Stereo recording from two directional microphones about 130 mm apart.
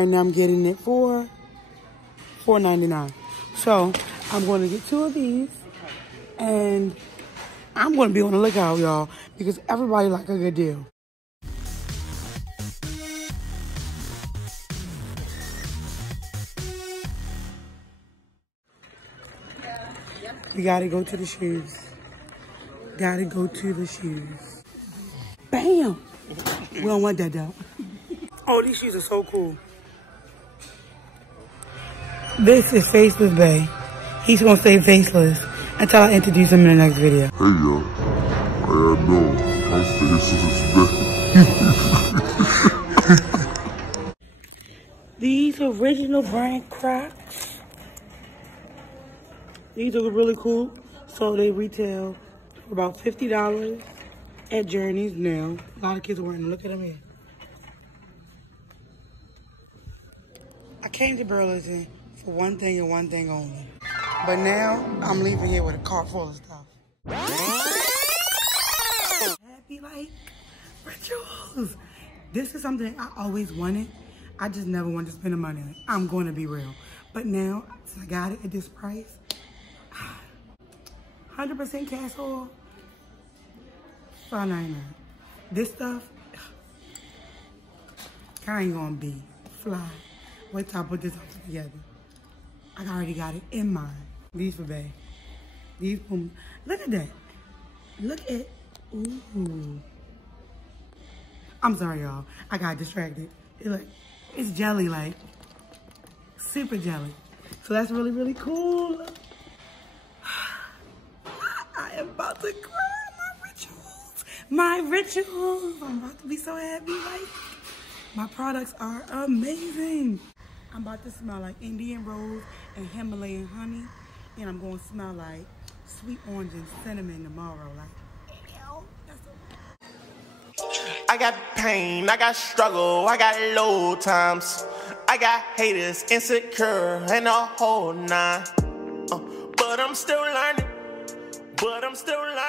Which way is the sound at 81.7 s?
Centre (ahead or behind).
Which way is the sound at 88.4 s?
10° right (ahead or behind).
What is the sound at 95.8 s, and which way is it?
Speech, 15° right (ahead or behind).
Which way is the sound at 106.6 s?
15° right (ahead or behind).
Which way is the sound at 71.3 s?
10° right (ahead or behind).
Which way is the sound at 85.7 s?
10° right (ahead or behind).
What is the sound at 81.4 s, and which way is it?
A woman's voice, 20° right (ahead or behind).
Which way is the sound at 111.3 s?
10° right (ahead or behind).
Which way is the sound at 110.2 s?
10° right (ahead or behind).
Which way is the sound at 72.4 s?
5° right (ahead or behind).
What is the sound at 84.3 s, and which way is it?
Speech, centre (ahead or behind).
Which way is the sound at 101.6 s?
15° right (ahead or behind).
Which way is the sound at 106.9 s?
Centre (ahead or behind).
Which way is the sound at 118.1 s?
Centre (ahead or behind).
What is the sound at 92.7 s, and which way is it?
Speech, 5° right (ahead or behind).